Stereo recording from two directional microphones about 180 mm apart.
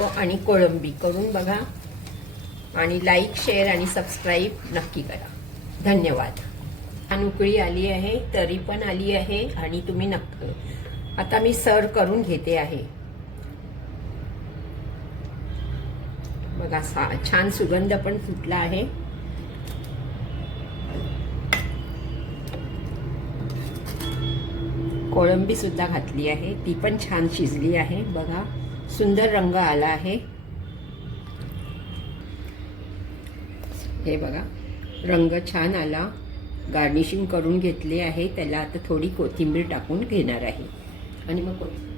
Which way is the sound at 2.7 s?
50° left (ahead or behind).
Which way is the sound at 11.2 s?
50° left (ahead or behind).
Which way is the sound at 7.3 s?
55° left (ahead or behind).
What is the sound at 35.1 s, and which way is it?
A woman's voice, 45° left (ahead or behind).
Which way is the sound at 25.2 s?
30° left (ahead or behind).